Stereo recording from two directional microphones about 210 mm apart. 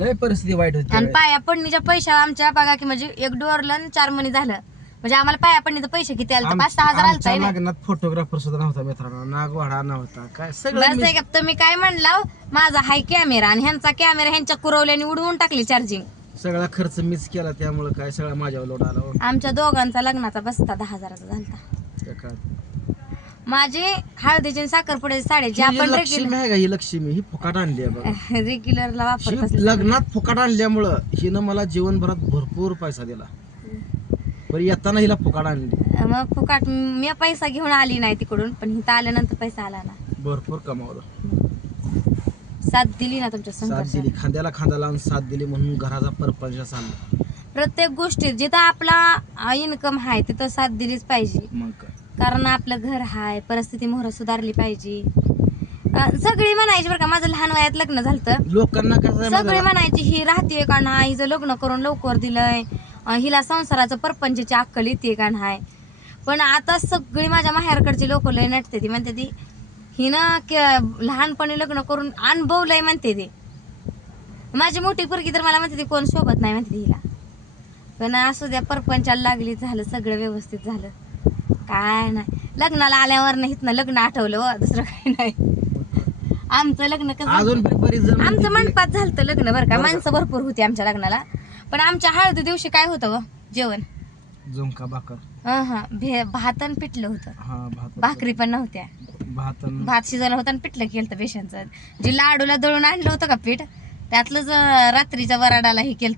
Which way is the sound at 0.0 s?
25° right (ahead or behind).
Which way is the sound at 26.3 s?
10° right (ahead or behind).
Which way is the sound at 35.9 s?
10° left (ahead or behind).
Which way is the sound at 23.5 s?
10° left (ahead or behind).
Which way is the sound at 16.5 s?
15° right (ahead or behind).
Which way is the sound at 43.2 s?
10° left (ahead or behind).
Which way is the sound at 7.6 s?
15° right (ahead or behind).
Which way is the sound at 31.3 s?
10° right (ahead or behind).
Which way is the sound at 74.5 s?
10° left (ahead or behind).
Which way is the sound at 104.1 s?
15° left (ahead or behind).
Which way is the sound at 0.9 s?
10° left (ahead or behind).